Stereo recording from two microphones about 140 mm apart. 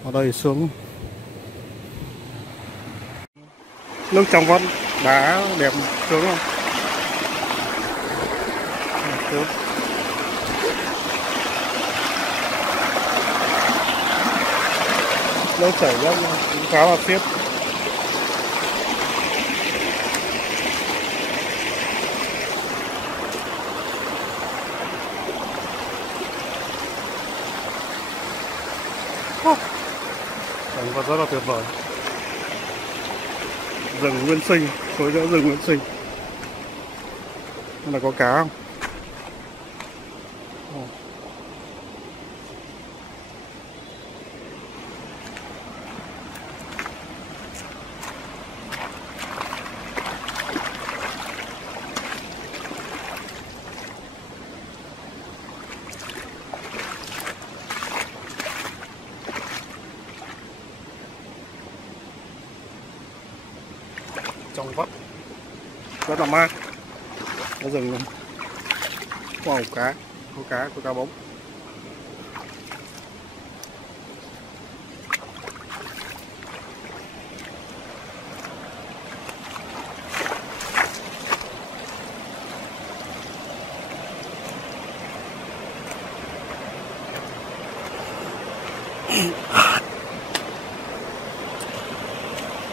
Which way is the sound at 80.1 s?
Centre (ahead or behind).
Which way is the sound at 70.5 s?
Centre (ahead or behind).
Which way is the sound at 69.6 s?
20° right (ahead or behind).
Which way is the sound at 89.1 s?
15° right (ahead or behind).